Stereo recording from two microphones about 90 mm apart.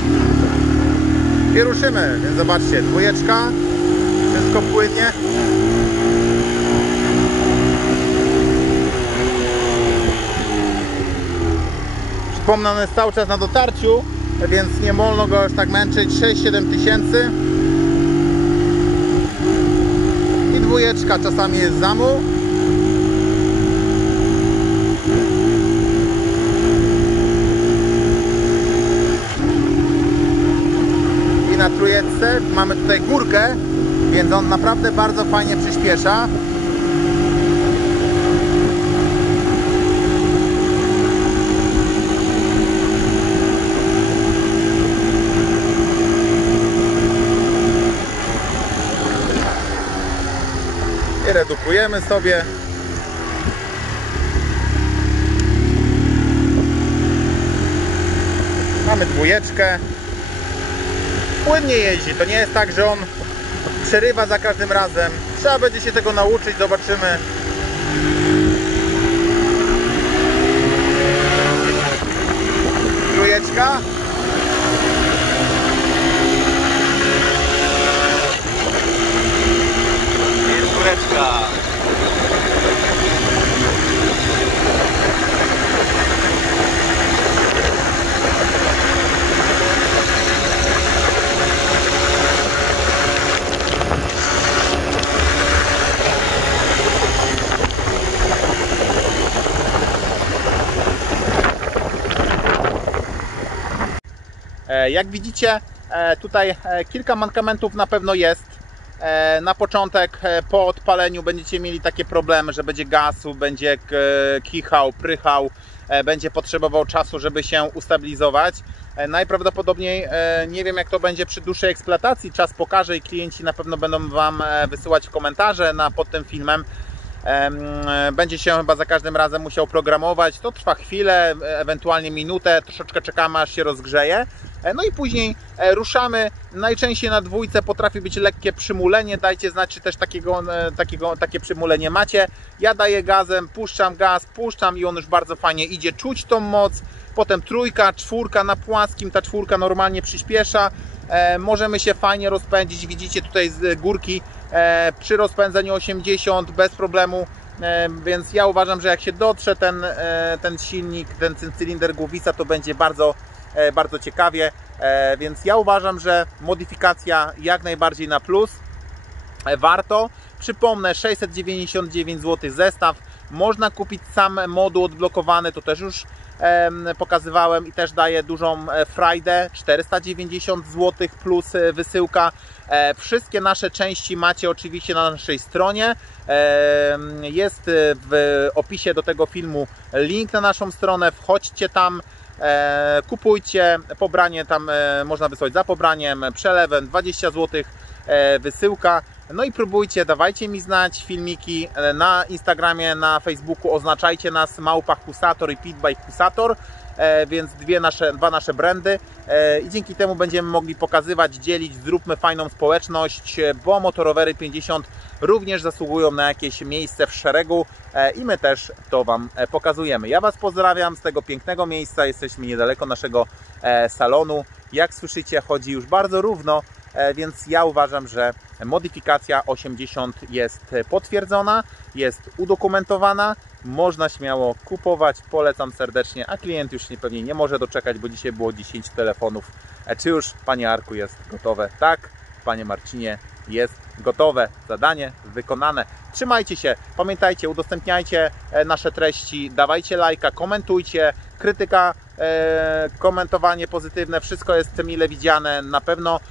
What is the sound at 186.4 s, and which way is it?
Speech, 15° right (ahead or behind).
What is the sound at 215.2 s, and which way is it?
Speech, 5° right (ahead or behind).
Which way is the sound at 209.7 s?
20° right (ahead or behind).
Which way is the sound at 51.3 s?
15° left (ahead or behind).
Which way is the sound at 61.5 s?
10° right (ahead or behind).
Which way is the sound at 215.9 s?
25° right (ahead or behind).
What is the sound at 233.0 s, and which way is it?
Speech, 20° right (ahead or behind).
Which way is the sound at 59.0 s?
25° right (ahead or behind).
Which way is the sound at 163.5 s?
25° right (ahead or behind).